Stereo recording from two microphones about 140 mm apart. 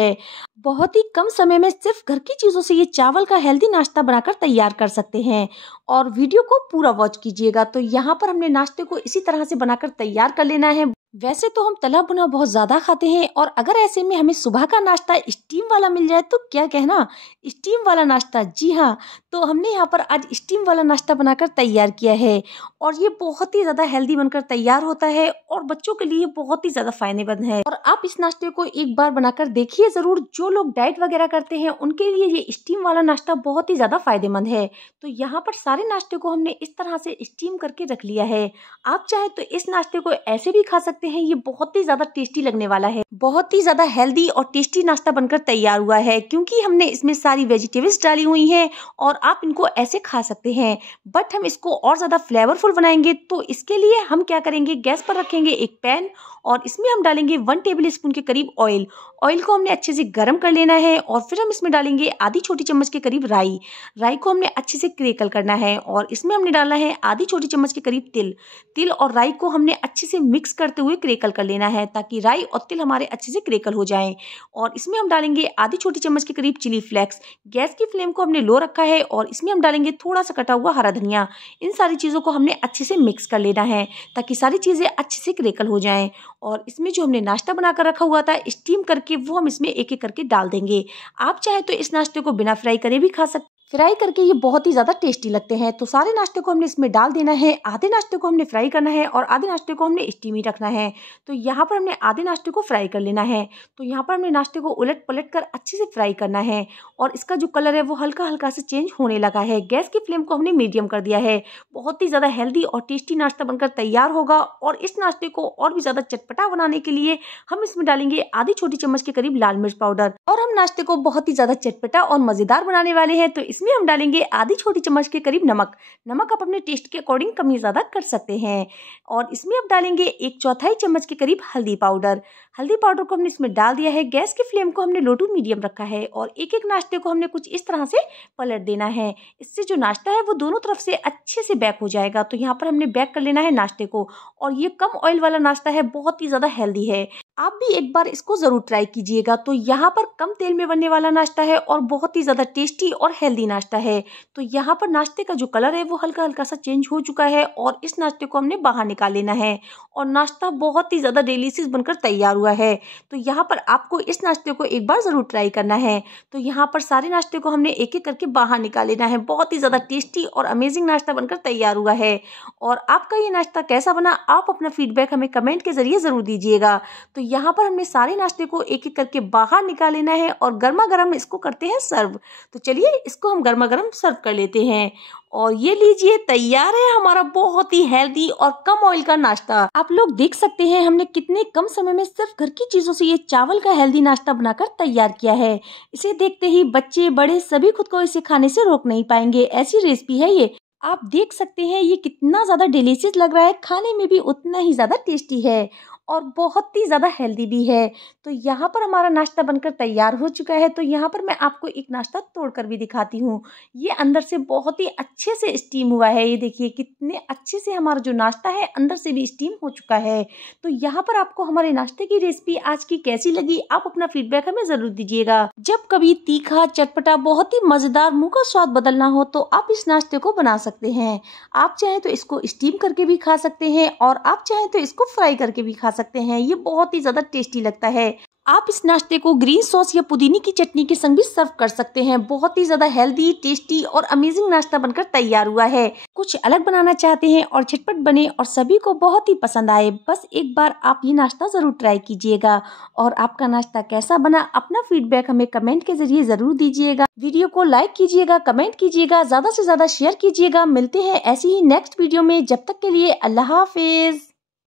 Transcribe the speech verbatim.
बहुत ही कम समय में सिर्फ घर की चीज़ों से ये चावल का हेल्दी नाश्ता बनाकर तैयार कर सकते हैं और वीडियो को पूरा वॉच कीजिएगा। तो यहाँ पर हमने नाश्ते को इसी तरह से बनाकर तैयार कर लेना है। वैसे तो हम तला भुना बहुत ज़्यादा खाते हैं और अगर ऐसे में हमें सुबह का नाश्ता स्टीम वाला मिल जाए तो क्या कहना, स्टीम वाला नाश्ता। जी हाँ, तो हमने यहाँ पर आज स्टीम वाला नाश्ता बनाकर तैयार किया है और ये बहुत ही ज़्यादा हेल्दी बनकर तैयार होता है और बच्चों के लिए बहुत ही ज़्यादा फायदेमंद है। और आप इस नाश्ते को एक बार बनाकर देखिए ज़रूर। जो लोग डाइट वगैरह करते हैं उनके लिए ये स्टीम वाला नाश्ता बहुत ही ज़्यादा फायदेमंद है। तो यहाँ पर सारे नाश्ते को हमने इस तरह से स्टीम करके रख लिया है। आप चाहे तो इस नाश्ते को ऐसे भी खा सकते हैं, ये बहुत ही ज्यादा टेस्टी लगने वाला है। बहुत ही ज्यादा हेल्दी और टेस्टी नाश्ता बनकर तैयार हुआ है क्योंकि हमने इसमें सारी वेजिटेबल्स डाली हुई हैं और आप इनको ऐसे खा सकते हैं। बट हम इसको और ज्यादा फ्लेवरफुल बनाएंगे तो इसके लिए हम क्या करेंगे, गैस पर रखेंगे एक पैन और इसमें हम डालेंगे वन टेबल स्पून के करीब ऑयल। ऑयल को हमने अच्छे से गर्म कर लेना है और फिर हम इसमें डालेंगे आधी छोटी चम्मच के करीब राई। राई को हमने अच्छे से क्रैकल करना है और इसमें हमने डालना है आधी छोटी चम्मच के करीब तिल। तिल और राई को हमने अच्छे से मिक्स करते हुए क्रैकल कर लेना है ताकि राई और तिल हमारे अच्छे से क्रैकल हो जाएं। और इसमें हम डालेंगे आधी छोटी चम्मच के करीब चिली फ्लेक्स। गैस की फ्लेम को हमने लो रखा है और इसमें हम डालेंगे थोड़ा सा कटा हुआ हरा धनिया। इन सारी चीज़ों को हमने अच्छे से मिक्स कर लेना है ताकि सारी चीज़ें अच्छे से क्रैकल हो जाएं। और इसमें जो हमने नाश्ता बनाकर रखा हुआ था स्टीम करके, वो हम इसमें एक एक करके डाल देंगे। आप चाहे तो इस नाश्ते को बिना फ्राई करे भी खा सकते, फ्राई करके ये बहुत ही ज़्यादा टेस्टी लगते हैं। तो सारे नाश्ते को हमने इसमें डाल देना है। आधे नाश्ते को हमने फ्राई करना है और आधे नाश्ते को हमने स्टीम ही रखना है। तो यहाँ पर हमने आधे नाश्ते को फ्राई कर लेना है। तो यहाँ पर हमने नाश्ते को उलट पलट कर अच्छे से फ्राई करना है और इसका जो कलर है वो हल्का हल्का से चेंज होने लगा है। गैस की फ्लेम को हमने मीडियम कर दिया है। बहुत ही ज़्यादा हेल्दी और टेस्टी नाश्ता बनकर तैयार होगा। और इस नाश्ते को और भी ज़्यादा चटपटा बनाने के लिए हम इसमें डालेंगे आधी छोटी चम्मच के करीब लाल मिर्च पाउडर। और हम नाश्ते को बहुत ही ज़्यादा चटपटा और मज़ेदार बनाने वाले हैं तो इसमें हम डालेंगे आधी छोटी चम्मच के करीब नमक। नमक आप अपने टेस्ट के अकॉर्डिंग कम या ज़्यादा कर सकते हैं। और इसमें अब डालेंगे एक चौथाई चम्मच के करीब हल्दी पाउडर। हल्दी पाउडर को हमने इसमें डाल दिया है। गैस की फ्लेम को हमने लो टू मीडियम रखा है और एक एक नाश्ते को हमने कुछ इस तरह से पलट देना है। इससे जो नाश्ता है वो दोनों तरफ से अच्छे से बेक हो जाएगा। तो यहाँ पर हमने बेक कर लेना है नाश्ते को। और ये कम ऑयल वाला नाश्ता है, बहुत ही ज़्यादा हेल्दी है। आप भी एक बार इसको ज़रूर ट्राई कीजिएगा। तो यहाँ पर कम तेल में बनने वाला नाश्ता है और बहुत ही ज़्यादा टेस्टी और हेल्दी नाश्ता है। तो यहाँ पर नाश्ते का जो कलर है वो हल्का हल्का सा चेंज हो चुका है और इस नाश्ते को हमने बाहर निकाल लेना है और नाश्ता बहुत ही ज़्यादा डिलीशियस बनकर तैयार हुआ है। तो यहाँ पर आपको इस नाश्ते को एक बार ज़रूर ट्राई करना है। तो यहाँ पर सारे नाश्ते को हमने एक एक करके बाहर निकाल लेना है। बहुत ही ज़्यादा टेस्टी और अमेजिंग नाश्ता बनकर तैयार हुआ है। और आपका ये नाश्ता कैसा बना, आप अपना फीडबैक हमें कमेंट के जरिए ज़रूर दीजिएगा। तो यहाँ पर हमने सारे नाश्ते को एक एक करके बाहर निकाल लेना है और गर्मा गर्म इसको करते हैं सर्व। तो चलिए इसको हम गर्मा गर्म सर्व कर लेते हैं। और ये लीजिए, तैयार है हमारा बहुत ही हेल्दी और कम ऑयल का नाश्ता। आप लोग देख सकते हैं हमने कितने कम समय में सिर्फ घर की चीजों से ये चावल का हेल्दी नाश्ता बनाकर तैयार किया है। इसे देखते ही बच्चे बड़े सभी खुद को इसे खाने से रोक नहीं पाएंगे। ऐसी रेसिपी है ये। आप देख सकते हैं ये कितना ज्यादा डिलीशियस लग रहा है, खाने में भी उतना ही ज्यादा टेस्टी है और बहुत ही ज़्यादा हेल्दी भी है। तो यहाँ पर हमारा नाश्ता बनकर तैयार हो चुका है। तो यहाँ पर मैं आपको एक नाश्ता तोड़कर भी दिखाती हूँ। ये अंदर से बहुत ही अच्छे से स्टीम हुआ है। ये देखिए कितने अच्छे से हमारा जो नाश्ता है अंदर से भी स्टीम हो चुका है। तो यहाँ पर आपको हमारे नाश्ते की रेसिपी आज की कैसी लगी, आप अपना फीडबैक हमें ज़रूर दीजिएगा। जब कभी तीखा चटपटा बहुत ही मज़ेदार मुँह का स्वाद बदलना हो तो आप इस नाश्ते को बना सकते हैं। आप चाहें तो इसको स्टीम करके भी खा सकते हैं और आप चाहें तो इसको फ्राई करके भी खा सकते हैं। ये बहुत ही ज्यादा टेस्टी लगता है। आप इस नाश्ते को ग्रीन सॉस या पुदीने की चटनी के संग भी सर्व कर सकते हैं। बहुत ही ज्यादा हेल्दी, टेस्टी और अमेजिंग नाश्ता बनकर तैयार हुआ है। कुछ अलग बनाना चाहते हैं और झटपट बने और सभी को बहुत ही पसंद आए, बस एक बार आप ये नाश्ता जरूर ट्राई कीजिएगा। और आपका नाश्ता कैसा बना, अपना फीडबैक हमें कमेंट के जरिए जरूर दीजिएगा। वीडियो को लाइक कीजिएगा, कमेंट कीजिएगा, ज्यादा से ज्यादा शेयर कीजिएगा। मिलते हैं ऐसी ही नेक्स्ट वीडियो में। जब तक के लिए अल्लाह हाफिज।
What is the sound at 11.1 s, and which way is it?
Speech, 45° left (ahead or behind).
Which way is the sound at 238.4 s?
50° left (ahead or behind).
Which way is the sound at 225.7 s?
50° left (ahead or behind).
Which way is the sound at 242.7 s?
25° left (ahead or behind).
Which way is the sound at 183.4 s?
45° left (ahead or behind).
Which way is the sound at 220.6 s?
15° left (ahead or behind).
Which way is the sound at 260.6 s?
25° left (ahead or behind).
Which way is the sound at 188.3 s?
30° left (ahead or behind).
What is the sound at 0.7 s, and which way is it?
Speech, 50° left (ahead or behind).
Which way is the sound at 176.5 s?
20° left (ahead or behind).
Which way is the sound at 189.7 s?
45° left (ahead or behind).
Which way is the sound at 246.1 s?
40° left (ahead or behind).